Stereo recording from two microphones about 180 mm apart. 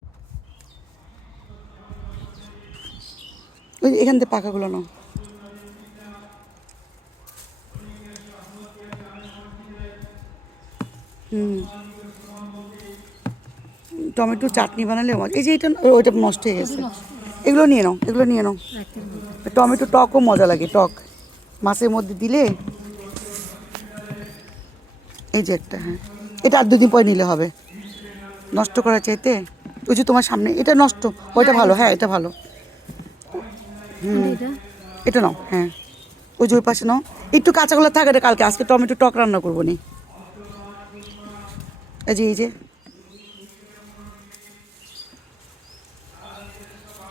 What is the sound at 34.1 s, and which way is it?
Speech, 20° left (ahead or behind).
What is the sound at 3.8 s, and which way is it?
Speech, 20° left (ahead or behind).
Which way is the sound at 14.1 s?
10° left (ahead or behind).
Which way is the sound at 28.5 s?
15° left (ahead or behind).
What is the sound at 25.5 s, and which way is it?
Speech, 15° left (ahead or behind).